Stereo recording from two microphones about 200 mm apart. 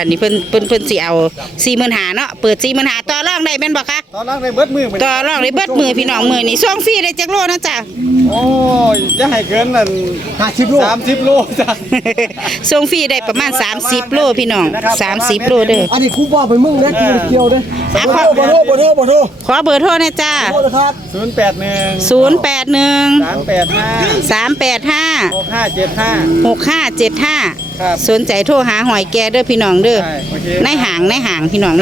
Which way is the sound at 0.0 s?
Centre (ahead or behind).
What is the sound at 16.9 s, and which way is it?
Speech, 10° right (ahead or behind).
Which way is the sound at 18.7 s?
30° right (ahead or behind).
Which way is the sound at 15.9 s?
25° right (ahead or behind).